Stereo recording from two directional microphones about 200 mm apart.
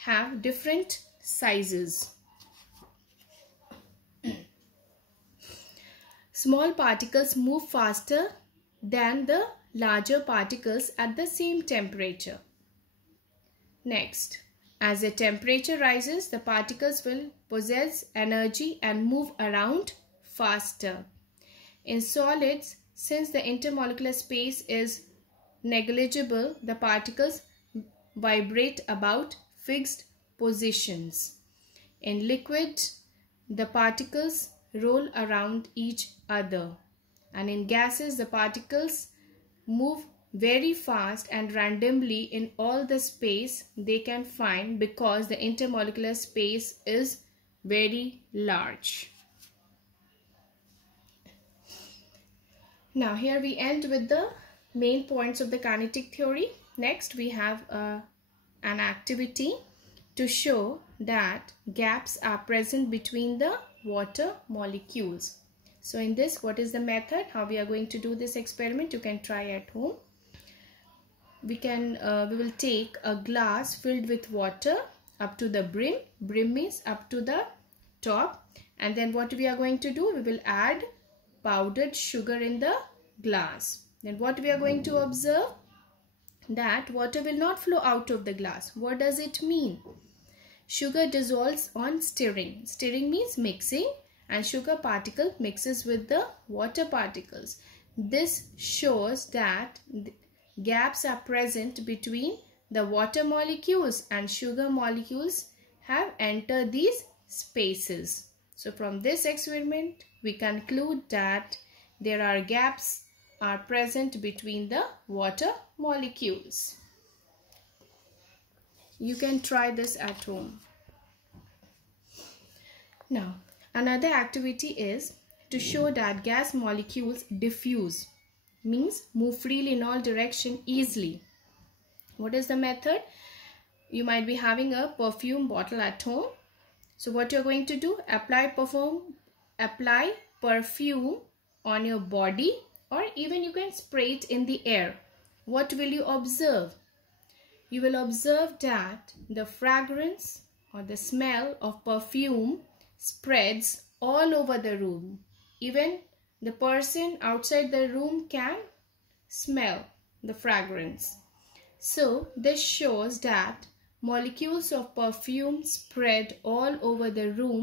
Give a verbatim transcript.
have different sizes. Small particles move faster than the larger particles at the same temperature. Next, as the temperature rises, the particles will possess energy and move around faster. In solids, since the intermolecular space is negligible, the particles vibrate about fixed positions. In liquid, the particles roll around each other. And in gases, the particles move very fast and randomly in all the space they can find because the intermolecular space is very large. Now here we end with the main points of the kinetic theory. Next we have uh, an activity to show that gaps are present between the water molecules. So in this, what is the method? How we are going to do this experiment? You can try at home. We can, uh, we will take a glass filled with water up to the brim. Brim means up to the top. And then what we are going to do? We will add powdered sugar in the glass. Then what we are going to observe? That water will not flow out of the glass. What does it mean? Sugar dissolves on stirring. Stirring means mixing, and sugar particle mixes with the water particles. This shows that gaps are present between the water molecules and sugar molecules have entered these spaces. So from this experiment, we conclude that there are gaps are present between the water molecules. You can try this at home. Now, another activity is to show that gas molecules diffuse, means move freely in all directions easily. What is the method? You might be having a perfume bottle at home. So what you're going to do? Apply perfume, apply perfume on your body, or even you can spray it in the air. What will you observe? You will observe that the fragrance or the smell of perfume spreads all over the room. Even the person outside the room can smell the fragrance. So this shows that molecules of perfume spread all over the room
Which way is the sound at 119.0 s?
40° left (ahead or behind).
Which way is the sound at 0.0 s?
50° left (ahead or behind).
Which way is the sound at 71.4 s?
45° left (ahead or behind).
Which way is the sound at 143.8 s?
50° left (ahead or behind).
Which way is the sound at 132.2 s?
55° left (ahead or behind).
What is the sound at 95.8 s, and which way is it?
Speech, 50° left (ahead or behind).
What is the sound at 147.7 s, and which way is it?
A woman's voice, 50° left (ahead or behind).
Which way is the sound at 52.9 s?
50° left (ahead or behind).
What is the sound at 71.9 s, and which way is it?
Speech, 45° left (ahead or behind).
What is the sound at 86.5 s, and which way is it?
Speech, 50° left (ahead or behind).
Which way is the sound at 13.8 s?
50° left (ahead or behind).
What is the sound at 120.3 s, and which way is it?
Speech, 45° left (ahead or behind).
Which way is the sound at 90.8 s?
45° left (ahead or behind).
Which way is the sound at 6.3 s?
50° left (ahead or behind).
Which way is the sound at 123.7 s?
50° left (ahead or behind).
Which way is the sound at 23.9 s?
50° left (ahead or behind).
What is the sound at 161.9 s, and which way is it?
Speech, 50° left (ahead or behind).